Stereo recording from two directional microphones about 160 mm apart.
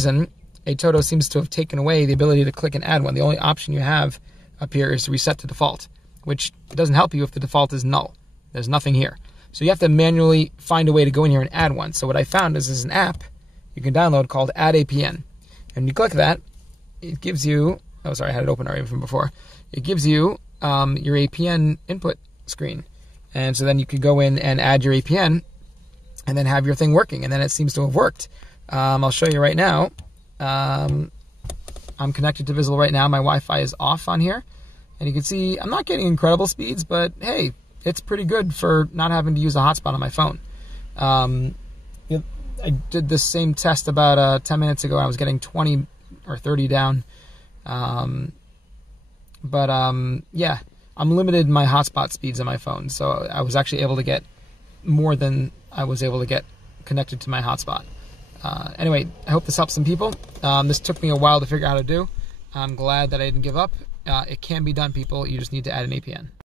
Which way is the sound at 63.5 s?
30° right (ahead or behind).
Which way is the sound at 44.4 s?
10° left (ahead or behind).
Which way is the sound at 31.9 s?
10° left (ahead or behind).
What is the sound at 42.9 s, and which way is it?
Speech, 10° left (ahead or behind).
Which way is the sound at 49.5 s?
10° left (ahead or behind).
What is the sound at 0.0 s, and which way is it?
Speech, centre (ahead or behind).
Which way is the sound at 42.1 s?
25° left (ahead or behind).